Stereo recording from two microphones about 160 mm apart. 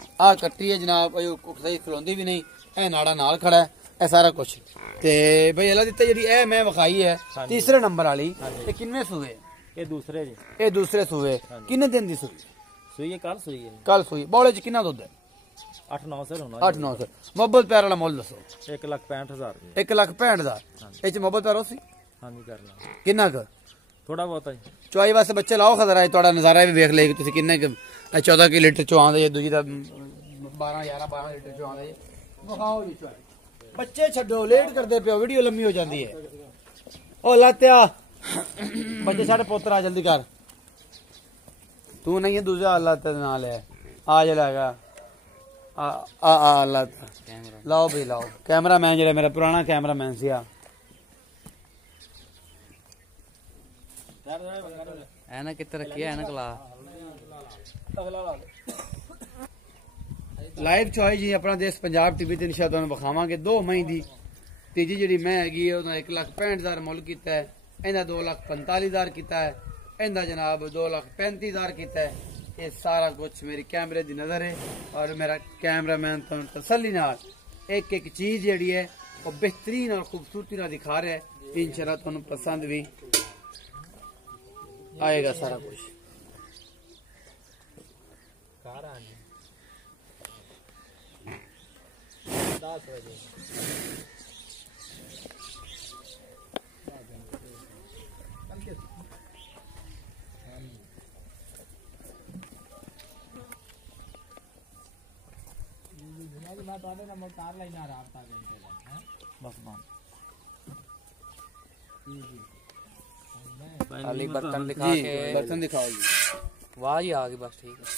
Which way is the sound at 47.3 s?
10° left (ahead or behind).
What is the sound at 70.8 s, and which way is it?
Speech, 70° left (ahead or behind).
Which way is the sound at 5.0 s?
55° right (ahead or behind).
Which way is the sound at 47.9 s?
20° left (ahead or behind).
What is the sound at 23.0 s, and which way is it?
Speech, 20° right (ahead or behind).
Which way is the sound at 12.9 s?
Centre (ahead or behind).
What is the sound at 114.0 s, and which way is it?
A man's voice, 15° right (ahead or behind).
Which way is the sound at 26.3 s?
45° right (ahead or behind).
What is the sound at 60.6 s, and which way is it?
A man's voice, 60° left (ahead or behind).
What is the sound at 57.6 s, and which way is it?
Speech, 35° right (ahead or behind).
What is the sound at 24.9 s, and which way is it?
A man's voice, 15° right (ahead or behind).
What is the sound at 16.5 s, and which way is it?
Speech, 20° right (ahead or behind).